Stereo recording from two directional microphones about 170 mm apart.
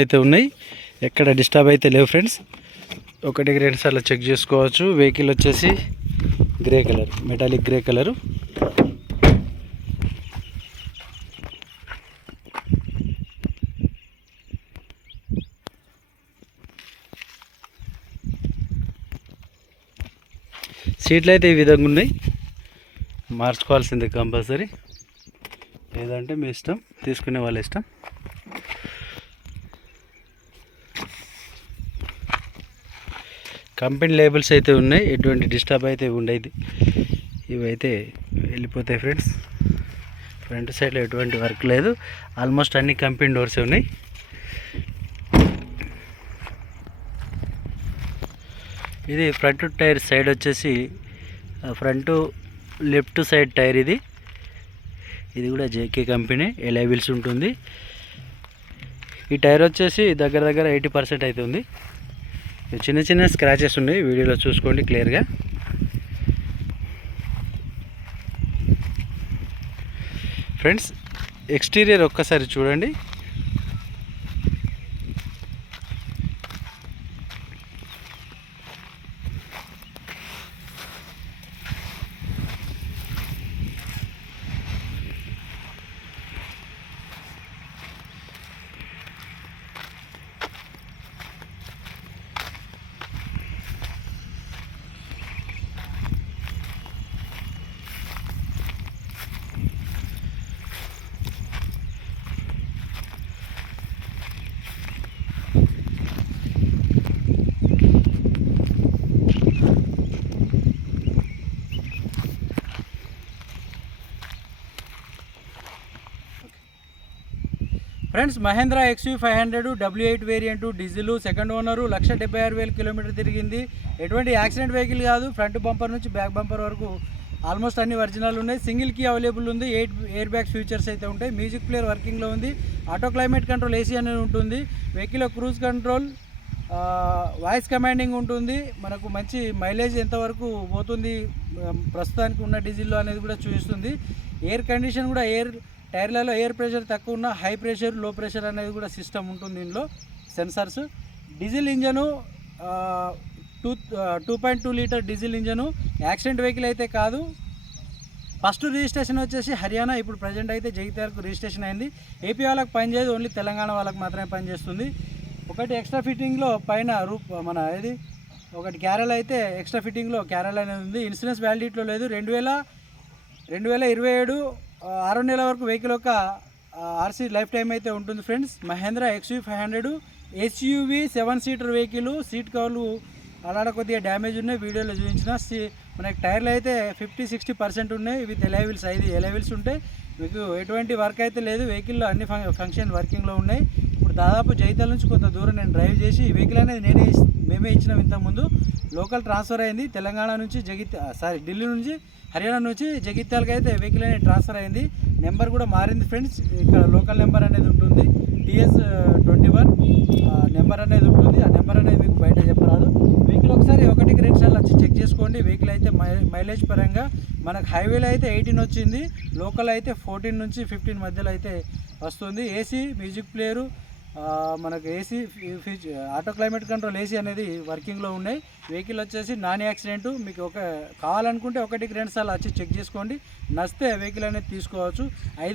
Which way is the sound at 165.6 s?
10° right (ahead or behind).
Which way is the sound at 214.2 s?
10° right (ahead or behind).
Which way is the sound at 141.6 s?
10° right (ahead or behind).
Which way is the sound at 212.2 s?
10° right (ahead or behind).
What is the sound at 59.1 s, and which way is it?
Speech, 5° right (ahead or behind).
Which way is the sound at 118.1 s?
10° right (ahead or behind).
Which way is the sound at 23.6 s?
5° right (ahead or behind).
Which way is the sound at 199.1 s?
15° right (ahead or behind).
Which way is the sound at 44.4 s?
15° right (ahead or behind).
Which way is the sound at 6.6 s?
50° right (ahead or behind).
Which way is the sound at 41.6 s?
5° right (ahead or behind).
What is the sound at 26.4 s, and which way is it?
Speech, 5° left (ahead or behind).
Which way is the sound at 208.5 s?
15° right (ahead or behind).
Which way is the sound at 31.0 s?
90° right.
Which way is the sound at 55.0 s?
10° right (ahead or behind).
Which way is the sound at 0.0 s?
35° right (ahead or behind).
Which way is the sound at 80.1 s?
5° right (ahead or behind).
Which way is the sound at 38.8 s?
15° right (ahead or behind).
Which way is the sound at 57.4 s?
10° right (ahead or behind).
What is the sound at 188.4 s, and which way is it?
Speech, 10° right (ahead or behind).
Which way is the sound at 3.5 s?
10° right (ahead or behind).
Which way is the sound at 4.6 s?
20° right (ahead or behind).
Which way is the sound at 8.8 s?
50° right (ahead or behind).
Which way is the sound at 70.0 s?
5° right (ahead or behind).